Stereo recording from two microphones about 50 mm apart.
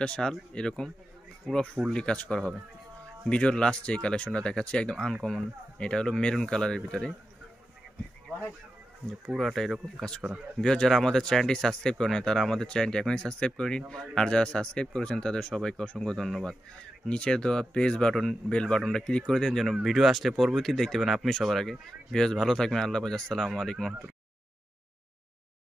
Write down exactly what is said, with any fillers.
প্রত্যেকটা শাল এরকম পুরো ফুললি কাজ করা হবে। ভিডিওর লাস্ট যে কালেকশনটা দেখাচ্ছি একদম আনকমন, এটা হলো মেরুন কালারের ভিতরে, যে পুরাটা এরকম কাজ করা। ভিউয়ার যারা আমাদের চ্যানেলটি সাবস্ক্রাইব করেন তারা আমাদের চ্যানেলটি এখনই সাবস্ক্রাইব করে নিন, আর যারা সাবস্ক্রাইব করেছেন তাদের সবাইকে অসংখ্য ধন্যবাদ। নিচের দেওয়া প্রেস বাটন বেল বাটনটা ক্লিক করে দিন যেন ভিডিও আসলে পরবর্তী দেখতে পাবেন আপনি সবার আগে। ভিউয়ার ভালো থাকবেন, আল্লাহ হাফেজ, আসসালামু আলাইকুম।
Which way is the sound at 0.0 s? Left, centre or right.
Centre.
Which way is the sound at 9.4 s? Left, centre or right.
Centre.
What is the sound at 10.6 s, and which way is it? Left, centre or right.
Speech, centre.